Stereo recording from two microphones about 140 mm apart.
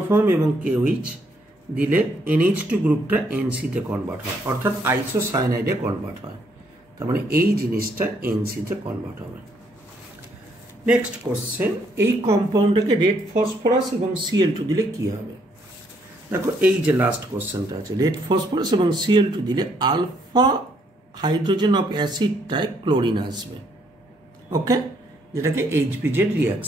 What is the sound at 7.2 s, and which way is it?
Speech, 90° right.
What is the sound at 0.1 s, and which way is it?
Speech, 15° right (ahead or behind).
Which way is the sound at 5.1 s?
20° right (ahead or behind).